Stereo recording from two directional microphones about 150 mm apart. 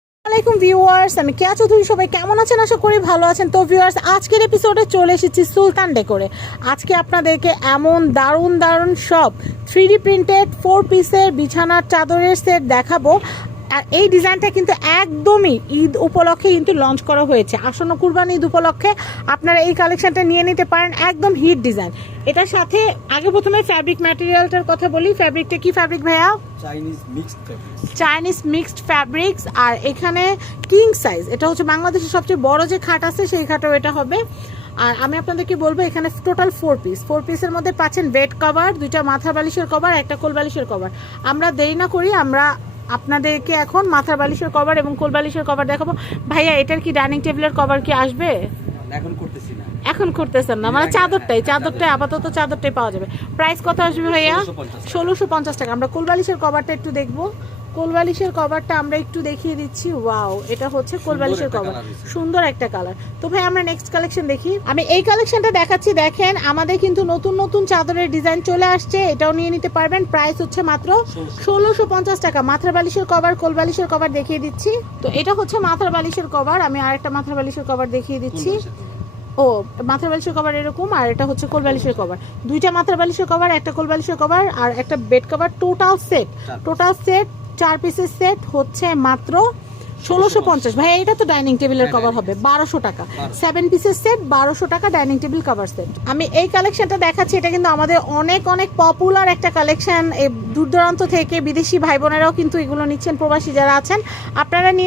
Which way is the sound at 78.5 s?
20° left (ahead or behind).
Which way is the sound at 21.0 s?
20° left (ahead or behind).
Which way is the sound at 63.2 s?
15° left (ahead or behind).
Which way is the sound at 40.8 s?
30° left (ahead or behind).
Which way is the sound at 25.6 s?
35° left (ahead or behind).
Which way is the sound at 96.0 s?
15° left (ahead or behind).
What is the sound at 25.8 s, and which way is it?
A woman's voice, 20° left (ahead or behind).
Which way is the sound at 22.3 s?
50° left (ahead or behind).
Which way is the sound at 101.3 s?
10° right (ahead or behind).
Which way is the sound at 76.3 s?
20° left (ahead or behind).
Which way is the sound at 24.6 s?
70° left (ahead or behind).